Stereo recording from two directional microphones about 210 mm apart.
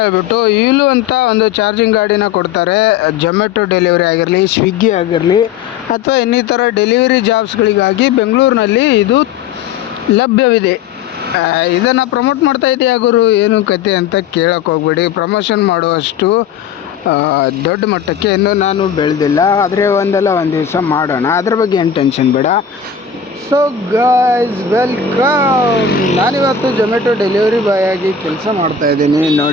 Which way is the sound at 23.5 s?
10° right (ahead or behind).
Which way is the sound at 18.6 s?
25° left (ahead or behind).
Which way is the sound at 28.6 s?
35° right (ahead or behind).